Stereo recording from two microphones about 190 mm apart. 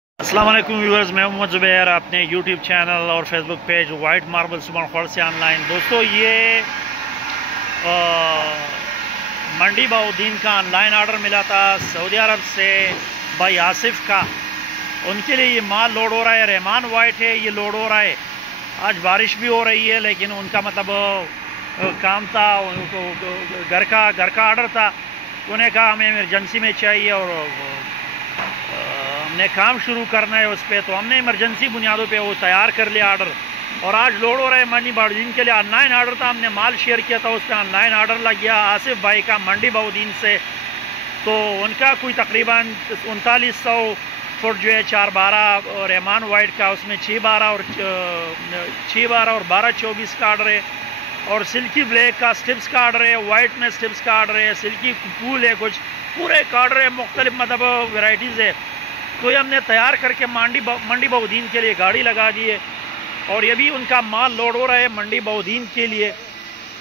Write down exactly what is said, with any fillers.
अस्सलाम वालेकुम व्यूअर्स, मैं मोहम्मद ज़ुबैर, अपने यूट्यूब चैनल और फेसबुक पेज वाइट मार्बल सुमनखोर से ऑनलाइन। दोस्तों, ये आ, मंडी बाउद्दीन का ऑनलाइन ऑर्डर मिला था सऊदी अरब से भाई आसिफ का। उनके लिए ये माल लोड हो रहा है। रहमान वाइट है, ये लोड हो रहा है। आज बारिश भी हो रही है, लेकिन उनका मतलब काम था, उनको घर का घर का ऑर्डर था। उन्हें कहा हमें इमरजेंसी में चाहिए और हमने काम शुरू करना है उस पर, तो हमने इमरजेंसी बुनियादों पे वो तैयार कर लिया ऑर्डर, और आज लोड हो रहा है मंडी बाउद्दीन के लिए। ऑनलाइन ऑर्डर था, हमने माल शेयर किया था, उस पर ऑनलाइन ऑर्डर लग गया आसिफ भाई का मंडी बाउद्दीन से। तो उनका कोई तकरीबन उनतालीस सौ फुट जो है चार बारह रहमान वाइट का, उसमें छः बारह और छः बारह और बारह चौबीस का ऑर्डर है, और सिल्की ब्लैक का स्टिप्स का ऑर्डर है, वाइट में स्टिप्स का ऑर्डर है, सिल्की पूल है, कुछ पूरे का ऑर्डर है, मुख्तलिफ मतलब वेराइटीज़ है। तो ये हमने तैयार करके मंडी मंडी बाउद्दीन के लिए गाड़ी लगा दी है, और ये भी उनका माल लोड हो रहा है मंडी बाउद्दीन के लिए।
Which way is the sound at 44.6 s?
15° left (ahead or behind).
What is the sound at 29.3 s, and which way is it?
Speech, 15° left (ahead or behind).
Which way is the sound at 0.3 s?
5° left (ahead or behind).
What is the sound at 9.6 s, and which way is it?
Speech, 5° left (ahead or behind).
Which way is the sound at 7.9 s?
5° left (ahead or behind).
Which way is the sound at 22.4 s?
20° left (ahead or behind).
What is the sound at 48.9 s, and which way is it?
Speech, 20° left (ahead or behind).